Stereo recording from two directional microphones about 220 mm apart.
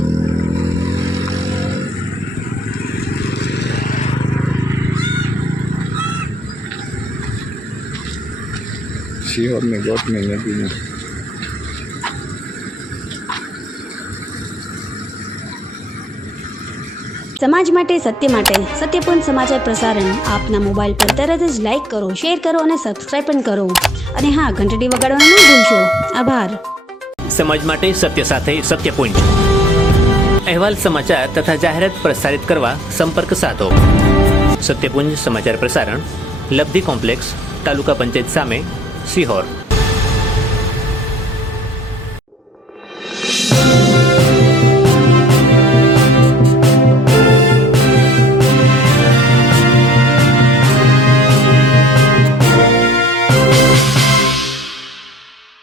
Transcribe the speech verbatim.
Sihon may got may natin. સમાજ માટે સત્ય માટે સત્યપૂર્ણ સમાચાર પ્રસારણ આપના મોબાઈલ પર તરત જ લાઈક કરો, શેર કરો અને સબસ્ક્રાઈબ પણ કરો. અને હા, ઘંટડી વગાડવાનું ન ભૂલશો. આભાર. સમાજ માટે સત્ય સાથે સત્યપૂર્ણ અહેવાલ, સમાચાર તથા જાહેરાત પ્રસારિત કરવા સંપર્ક સાધો. સત્યપૂર્ણ સમાચાર પ્રસારણ, લબ્ધિ કોમ્પ્લેક્સ, તાલુકા પંચાયત સામે, સિહોર.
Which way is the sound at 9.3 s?
Centre (ahead or behind).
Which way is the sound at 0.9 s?
15° right (ahead or behind).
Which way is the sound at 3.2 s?
50° left (ahead or behind).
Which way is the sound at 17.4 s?
Centre (ahead or behind).